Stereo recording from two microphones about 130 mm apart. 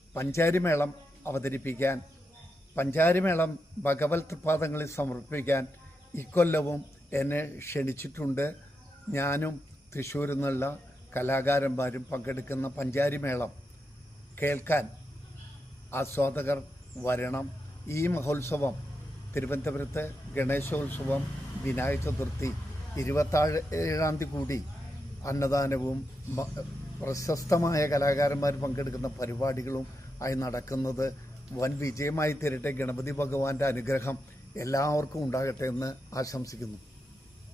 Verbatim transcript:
പഞ്ചാരിമേളം അവതരിപ്പിക്കാൻ, പഞ്ചാരിമേളം ഭഗവത് തൃപ്പാദങ്ങളിൽ സമർപ്പിക്കാൻ ഇക്കൊല്ലവും എന്നെ ക്ഷണിച്ചിട്ടുണ്ട്. ഞാനും തൃശ്ശൂരിൽ നിന്നുള്ള കലാകാരന്മാരും പങ്കെടുക്കുന്ന പഞ്ചാരിമേളം കേൾക്കാൻ ആസ്വാദകർ വരണം. ഈ മഹോത്സവം തിരുവനന്തപുരത്ത് ഗണേശോത്സവം, വിനായക ചതുർത്ഥി, ഇരുപത്തേഴ് ഏഴാം തീയതി കൂടി അന്നദാനവും പ്രശസ്തമായ കലാകാരന്മാർ പങ്കെടുക്കുന്ന പരിപാടികളും ആയി നടക്കുന്നത് വൻ വിജയമായി തീരട്ടെ. ഗണപതി ഭഗവാന്റെ അനുഗ്രഹം എല്ലാവർക്കും ഉണ്ടാകട്ടെ എന്ന് ആശംസിക്കുന്നു.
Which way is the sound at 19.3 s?
15° left (ahead or behind).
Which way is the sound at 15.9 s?
20° left (ahead or behind).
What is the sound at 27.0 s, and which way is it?
A man's voice, 25° left (ahead or behind).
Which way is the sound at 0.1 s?
20° left (ahead or behind).